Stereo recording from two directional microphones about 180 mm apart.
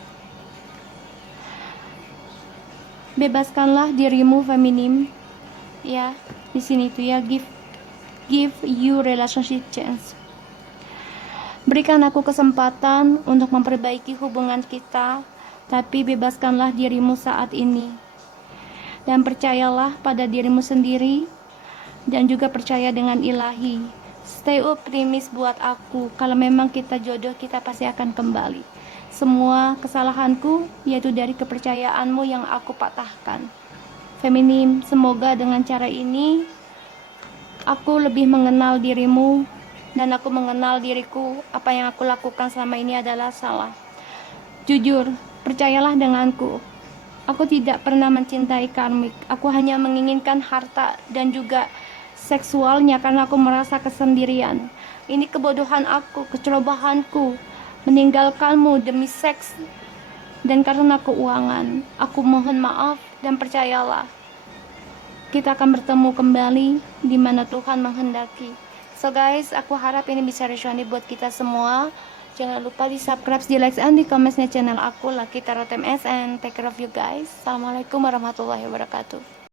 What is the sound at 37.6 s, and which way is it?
A woman's voice, 35° right (ahead or behind).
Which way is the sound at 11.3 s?
40° right (ahead or behind).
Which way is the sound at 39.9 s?
35° right (ahead or behind).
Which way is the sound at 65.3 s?
35° right (ahead or behind).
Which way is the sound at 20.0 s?
35° right (ahead or behind).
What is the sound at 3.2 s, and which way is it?
A woman's voice, 35° right (ahead or behind).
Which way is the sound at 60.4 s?
40° right (ahead or behind).